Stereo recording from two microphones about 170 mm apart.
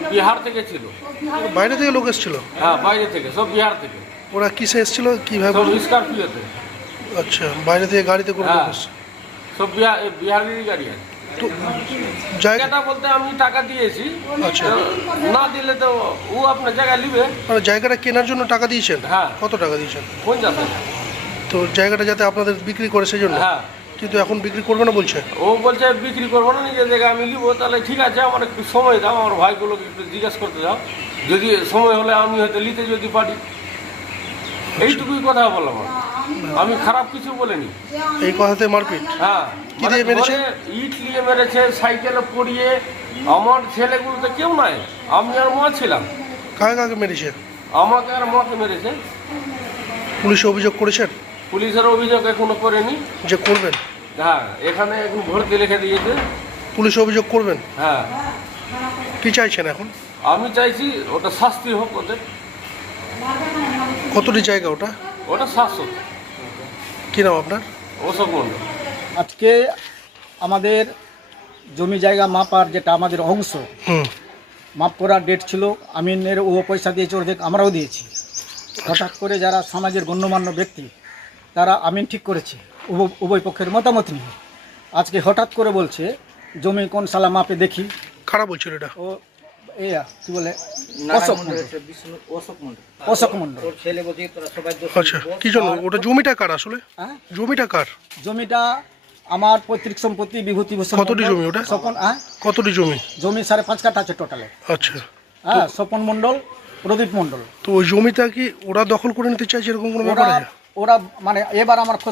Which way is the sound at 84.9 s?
35° right (ahead or behind).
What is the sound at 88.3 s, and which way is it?
Speech, 5° right (ahead or behind).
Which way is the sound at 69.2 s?
30° right (ahead or behind).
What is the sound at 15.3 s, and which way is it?
A man's voice, 30° right (ahead or behind).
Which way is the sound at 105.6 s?
30° right (ahead or behind).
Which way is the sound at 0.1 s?
30° right (ahead or behind).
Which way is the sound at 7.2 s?
Centre (ahead or behind).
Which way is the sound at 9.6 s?
30° right (ahead or behind).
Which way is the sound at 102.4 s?
5° right (ahead or behind).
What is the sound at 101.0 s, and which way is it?
Speech, 10° right (ahead or behind).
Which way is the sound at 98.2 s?
30° right (ahead or behind).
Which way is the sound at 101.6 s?
30° right (ahead or behind).